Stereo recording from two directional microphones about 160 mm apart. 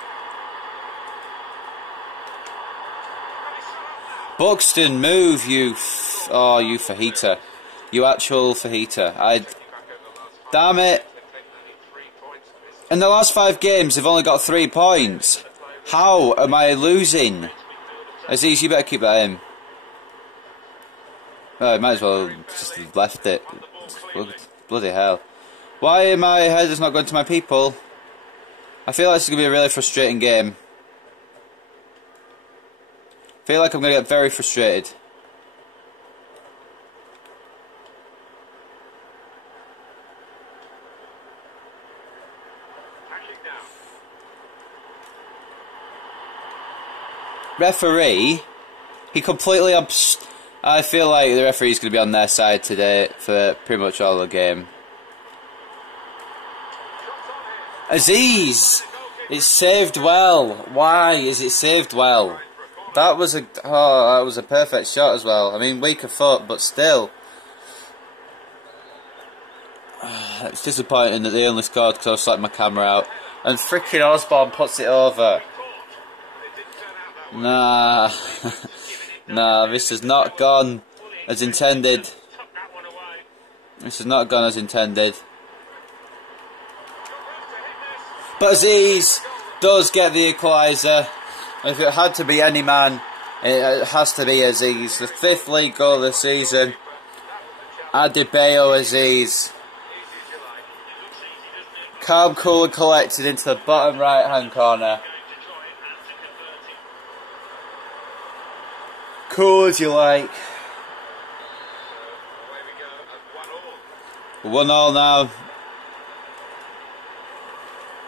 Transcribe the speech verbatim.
Buxton, move, you f oh, you fajita. You actual fajita. I... Damn it. In the last five games, they've only got three points. How am I losing? Aziz, you better keep that in. Oh, I might as well just have left it. Bloody hell. Why am my headers not going to my people? I feel like this is going to be a really frustrating game. I feel like I'm going to get very frustrated. Referee, he completely abs- I feel like the referee's going to be on their side today for pretty much all the game. Aziz! It's saved well. Why is it saved well? That was a oh, that was a perfect shot as well. I mean, weaker foot, but still. It's disappointing that they only scored because I was slapping my camera out. And freaking Osborne puts it over. Nah. Nah, this has not gone as intended. This has not gone as intended. But Aziz does get the equaliser. If it had to be any man, it has to be Aziz. The fifth league goal of the season. Adebayo Aziz. Calm, cool and collected into the bottom right hand corner. Cool as you like. One all now.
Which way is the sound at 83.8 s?
40° left (ahead or behind).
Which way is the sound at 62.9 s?
20° left (ahead or behind).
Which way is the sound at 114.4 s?
45° left (ahead or behind).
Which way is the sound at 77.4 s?
40° left (ahead or behind).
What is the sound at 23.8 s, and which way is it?
A man's voice, 50° left (ahead or behind).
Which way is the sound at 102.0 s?
25° left (ahead or behind).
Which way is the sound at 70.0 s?
40° left (ahead or behind).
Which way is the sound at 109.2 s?
15° left (ahead or behind).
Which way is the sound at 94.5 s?
25° left (ahead or behind).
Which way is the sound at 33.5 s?
50° left (ahead or behind).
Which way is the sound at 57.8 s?
50° left (ahead or behind).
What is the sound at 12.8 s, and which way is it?
Speech, 45° left (ahead or behind).